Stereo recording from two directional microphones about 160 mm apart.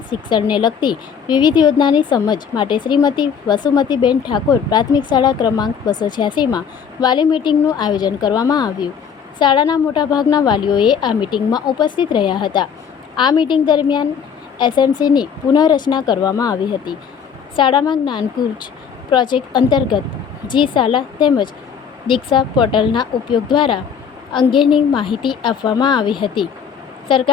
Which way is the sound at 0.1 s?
30° left (ahead or behind).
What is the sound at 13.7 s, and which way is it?
A woman's voice, 25° left (ahead or behind).